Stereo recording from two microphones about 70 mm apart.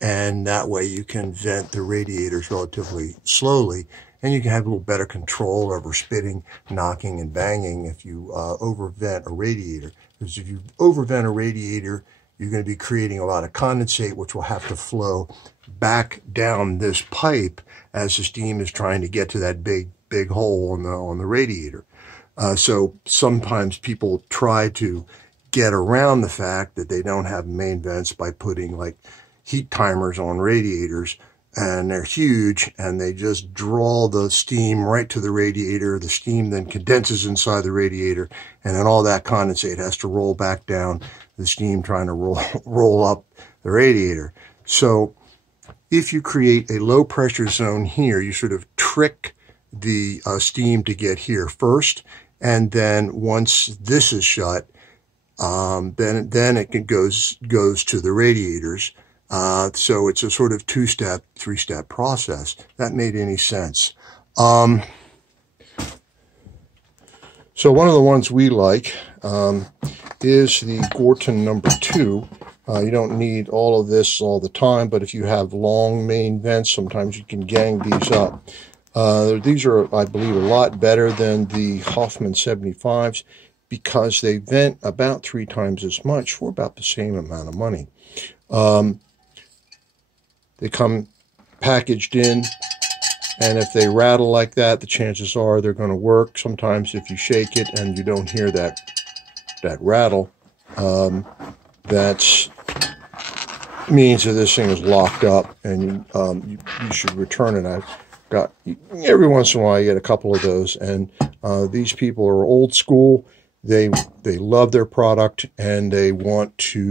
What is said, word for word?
and that way you can vent the radiators relatively slowly, and you can have a little better control over spitting, knocking, and banging if you uh, overvent a radiator. Because if you overvent a radiator, you're going to be creating a lot of condensate, which will have to flow back down this pipe as the steam is trying to get to that big, big hole on the, on the radiator. Uh, so sometimes people try to get around the fact that they don't have main vents by putting like heat timers on radiators, and they're huge, and they just draw the steam right to the radiator. The steam then condenses inside the radiator, and then all that condensate has to roll back down the steam trying to roll, roll up the radiator. So if you create a low pressure zone here, you sort of trick the uh, steam to get here first, and then once this is shut, um, then then it can goes goes to the radiators. Uh, so it's a sort of two-step, three-step process. That made any sense. Um, so one of the ones we like um, is the Gorton number two. Uh, you don't need all of this all the time, but if you have long main vents, sometimes you can gang these up. Uh, these are, I believe, a lot better than the Hoffman seventy-fives because they vent about three times as much for about the same amount of money. Um, They come packaged in, and if they rattle like that, the chances are they're going to work. Sometimes if you shake it and you don't hear that that rattle, um, that means that this thing is locked up, and you, um, you, you should return it. I've got, every once in a while you get a couple of those, and uh, these people are old school. They, they love their product, and they want to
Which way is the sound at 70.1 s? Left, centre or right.
Right.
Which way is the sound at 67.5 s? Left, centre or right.
Right.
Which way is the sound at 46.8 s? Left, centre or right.
Right.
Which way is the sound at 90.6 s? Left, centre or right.
Right.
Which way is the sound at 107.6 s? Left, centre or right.
Right.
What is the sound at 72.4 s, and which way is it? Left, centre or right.
Speech, right.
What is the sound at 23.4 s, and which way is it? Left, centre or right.
Speech, right.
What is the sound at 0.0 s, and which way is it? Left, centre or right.
Speech, right.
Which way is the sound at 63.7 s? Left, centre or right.
Right.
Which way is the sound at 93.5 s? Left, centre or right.
Right.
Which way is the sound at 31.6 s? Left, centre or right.
Right.